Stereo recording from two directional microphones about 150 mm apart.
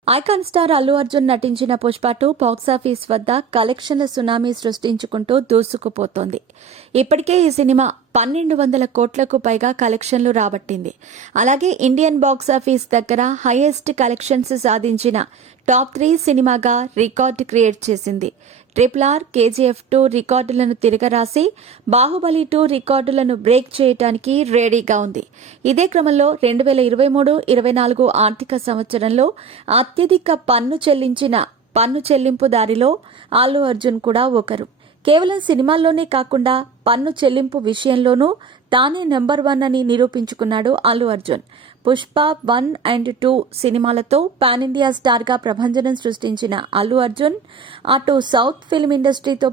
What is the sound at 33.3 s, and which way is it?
A woman's voice, 40° right (ahead or behind).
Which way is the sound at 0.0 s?
40° right (ahead or behind).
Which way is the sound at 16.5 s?
50° right (ahead or behind).